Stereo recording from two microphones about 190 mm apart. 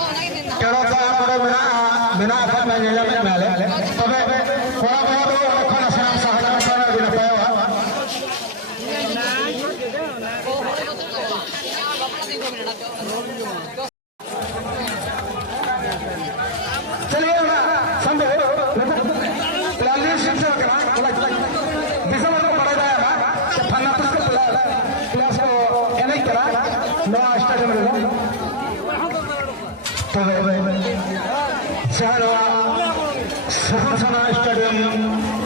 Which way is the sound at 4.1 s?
75° right (ahead or behind).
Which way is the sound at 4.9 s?
70° right (ahead or behind).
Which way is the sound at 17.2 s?
65° right (ahead or behind).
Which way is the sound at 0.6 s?
70° right (ahead or behind).